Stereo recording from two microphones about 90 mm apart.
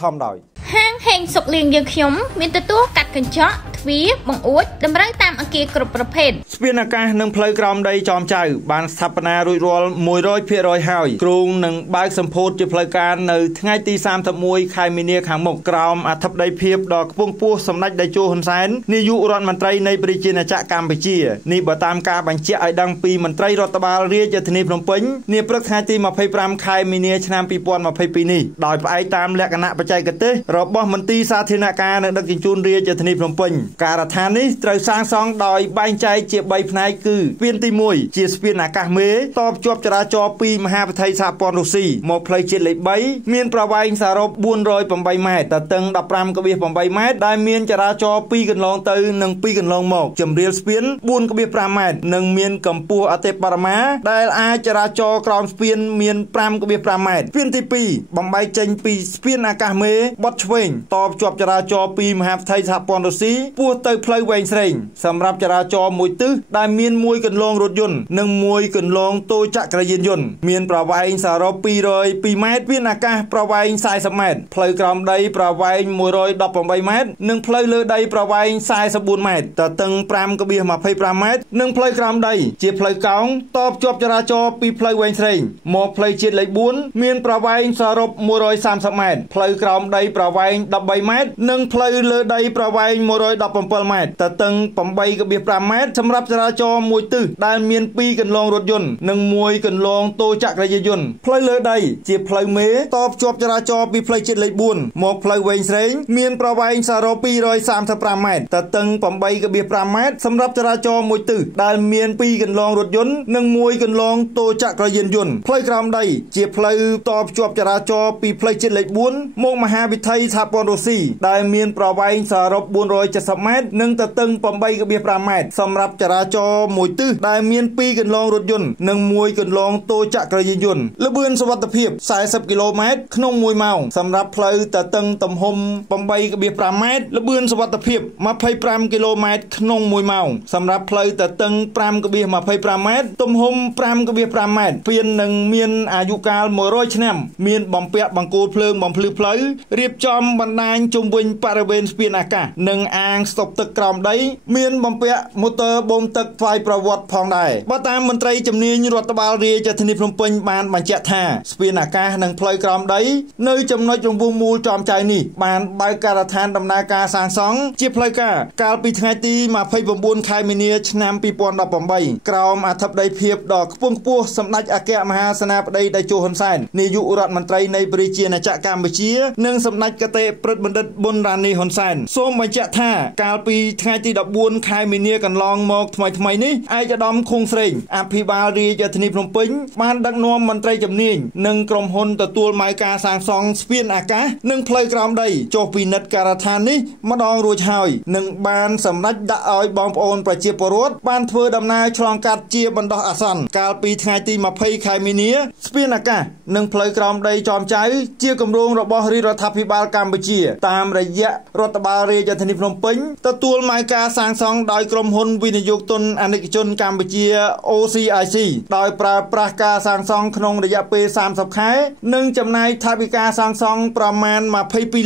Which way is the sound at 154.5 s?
30° right (ahead or behind).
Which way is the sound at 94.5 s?
25° right (ahead or behind).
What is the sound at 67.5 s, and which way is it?
Speech, 25° right (ahead or behind).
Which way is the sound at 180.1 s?
60° right (ahead or behind).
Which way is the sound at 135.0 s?
40° right (ahead or behind).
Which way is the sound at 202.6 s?
70° right (ahead or behind).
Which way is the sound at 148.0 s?
55° right (ahead or behind).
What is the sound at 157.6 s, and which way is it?
A man's voice, 65° right (ahead or behind).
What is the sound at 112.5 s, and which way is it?
Speech, 35° right (ahead or behind).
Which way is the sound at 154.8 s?
45° right (ahead or behind).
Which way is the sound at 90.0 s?
25° right (ahead or behind).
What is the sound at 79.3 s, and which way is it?
A man's voice, 35° right (ahead or behind).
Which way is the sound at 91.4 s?
40° right (ahead or behind).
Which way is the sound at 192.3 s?
60° right (ahead or behind).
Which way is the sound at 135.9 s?
50° right (ahead or behind).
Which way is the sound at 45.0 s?
20° right (ahead or behind).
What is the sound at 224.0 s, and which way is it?
Speech, 50° right (ahead or behind).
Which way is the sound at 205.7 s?
50° right (ahead or behind).